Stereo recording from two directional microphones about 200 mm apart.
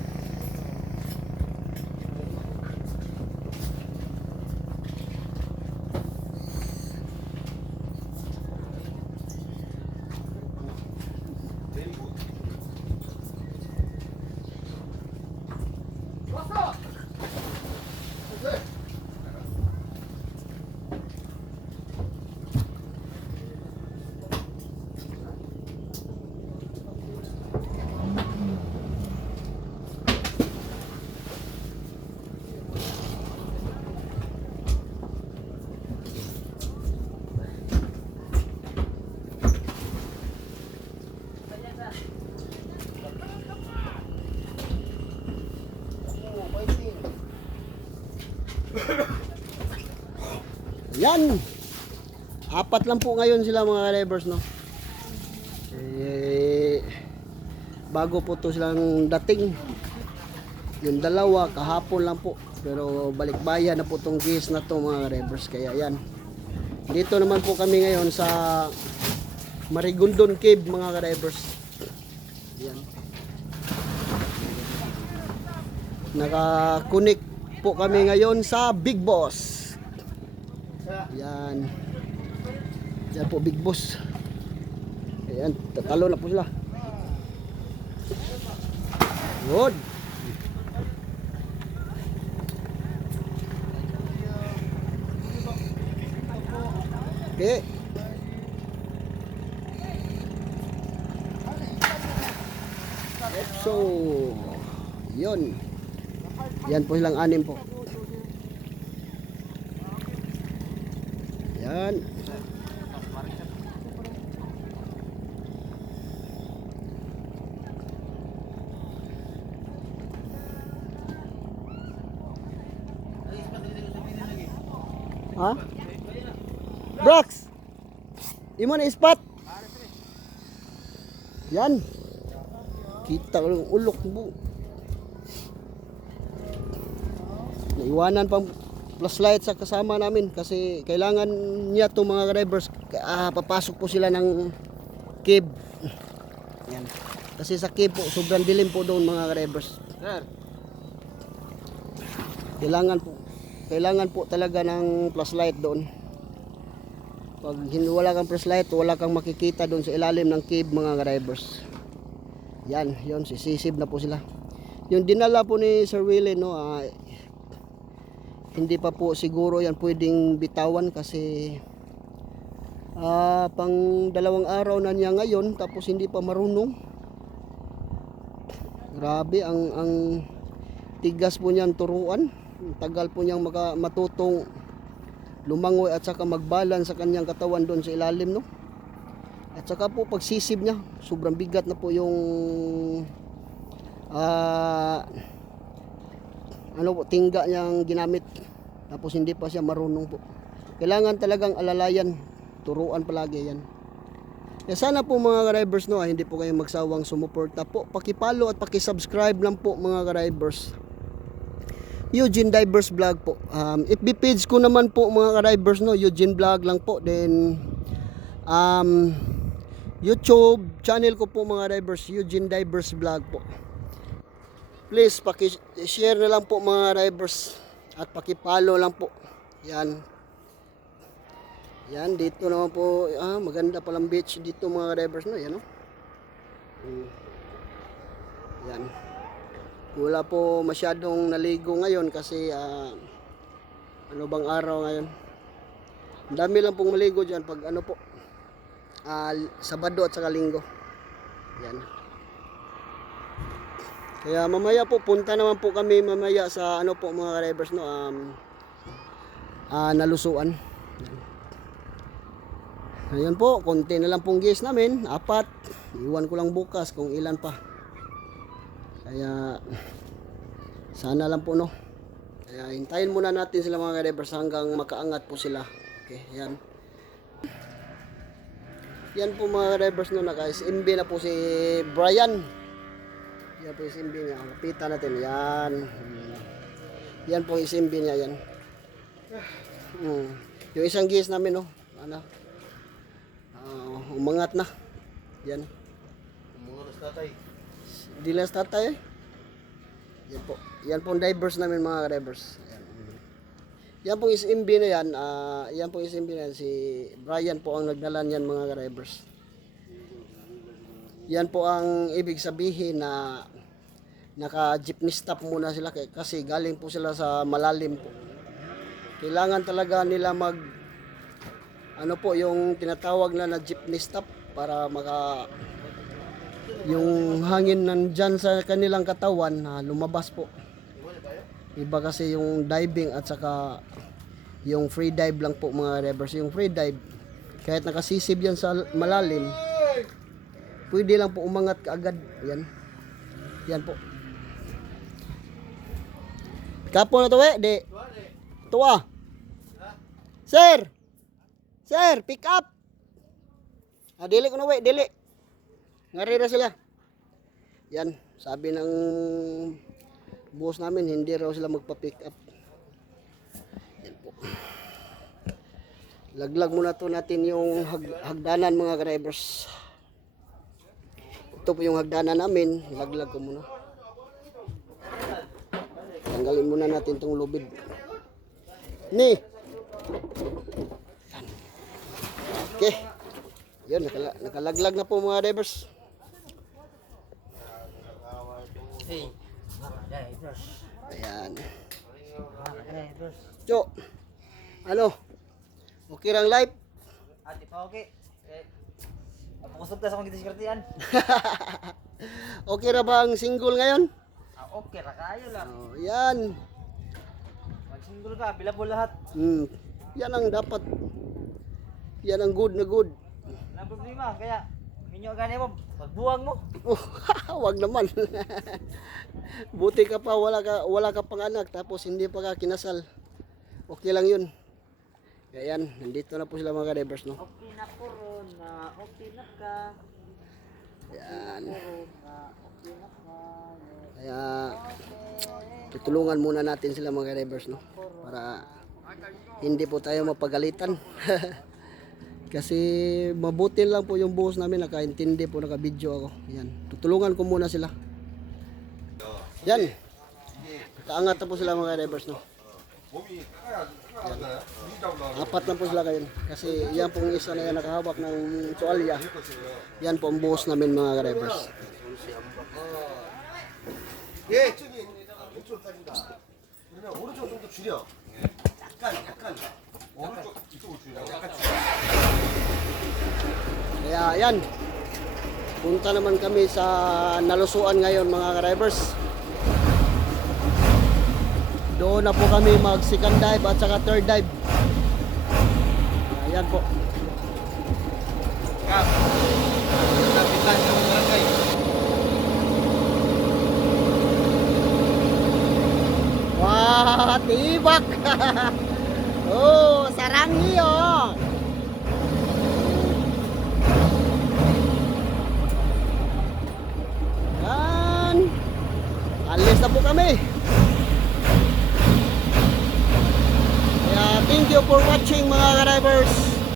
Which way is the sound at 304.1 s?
Centre (ahead or behind).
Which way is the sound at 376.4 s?
20° left (ahead or behind).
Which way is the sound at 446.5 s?
Centre (ahead or behind).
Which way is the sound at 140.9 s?
Centre (ahead or behind).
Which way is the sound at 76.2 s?
Centre (ahead or behind).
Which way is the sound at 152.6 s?
10° right (ahead or behind).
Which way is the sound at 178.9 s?
5° left (ahead or behind).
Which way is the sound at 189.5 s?
Centre (ahead or behind).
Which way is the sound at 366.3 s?
Centre (ahead or behind).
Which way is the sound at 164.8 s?
Centre (ahead or behind).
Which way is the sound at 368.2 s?
Centre (ahead or behind).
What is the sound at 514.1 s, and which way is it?
Speech, centre (ahead or behind).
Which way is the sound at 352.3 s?
20° right (ahead or behind).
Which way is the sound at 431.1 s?
Centre (ahead or behind).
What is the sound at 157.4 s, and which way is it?
Speech, centre (ahead or behind).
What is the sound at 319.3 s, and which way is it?
Speech, centre (ahead or behind).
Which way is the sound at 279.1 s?
Centre (ahead or behind).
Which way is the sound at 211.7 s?
15° right (ahead or behind).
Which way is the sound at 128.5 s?
10° left (ahead or behind).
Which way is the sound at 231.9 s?
10° right (ahead or behind).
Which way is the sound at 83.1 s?
Centre (ahead or behind).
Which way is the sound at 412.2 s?
Centre (ahead or behind).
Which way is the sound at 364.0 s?
10° right (ahead or behind).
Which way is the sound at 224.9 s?
10° right (ahead or behind).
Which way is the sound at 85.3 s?
Centre (ahead or behind).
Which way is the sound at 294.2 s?
Centre (ahead or behind).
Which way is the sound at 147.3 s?
Centre (ahead or behind).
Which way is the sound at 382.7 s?
Centre (ahead or behind).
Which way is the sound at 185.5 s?
Centre (ahead or behind).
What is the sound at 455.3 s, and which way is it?
Speech, 5° right (ahead or behind).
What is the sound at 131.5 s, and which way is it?
Speech, 15° left (ahead or behind).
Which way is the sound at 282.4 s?
35° right (ahead or behind).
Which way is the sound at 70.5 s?
Centre (ahead or behind).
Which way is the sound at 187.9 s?
5° left (ahead or behind).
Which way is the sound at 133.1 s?
10° right (ahead or behind).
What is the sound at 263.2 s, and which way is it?
Speech, 10° right (ahead or behind).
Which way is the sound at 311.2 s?
5° right (ahead or behind).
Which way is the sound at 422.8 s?
Centre (ahead or behind).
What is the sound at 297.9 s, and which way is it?
Speech, 5° right (ahead or behind).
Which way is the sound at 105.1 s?
5° right (ahead or behind).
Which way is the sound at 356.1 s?
5° right (ahead or behind).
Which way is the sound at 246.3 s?
Centre (ahead or behind).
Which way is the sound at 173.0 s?
5° right (ahead or behind).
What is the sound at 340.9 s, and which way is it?
A man's voice, centre (ahead or behind).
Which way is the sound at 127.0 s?
15° left (ahead or behind).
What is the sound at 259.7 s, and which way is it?
Speech, 10° right (ahead or behind).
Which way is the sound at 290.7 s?
Centre (ahead or behind).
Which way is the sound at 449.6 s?
Centre (ahead or behind).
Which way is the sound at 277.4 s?
Centre (ahead or behind).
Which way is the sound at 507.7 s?
Centre (ahead or behind).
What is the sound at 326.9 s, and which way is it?
Speech, centre (ahead or behind).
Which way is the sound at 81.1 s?
Centre (ahead or behind).